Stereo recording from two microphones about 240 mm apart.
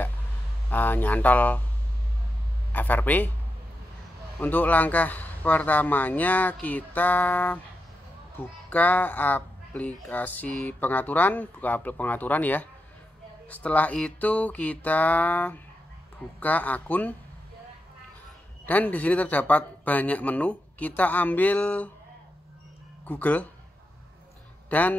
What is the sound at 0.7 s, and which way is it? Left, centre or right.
Speech, centre.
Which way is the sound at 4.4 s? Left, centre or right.
Centre.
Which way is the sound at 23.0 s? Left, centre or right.
Centre.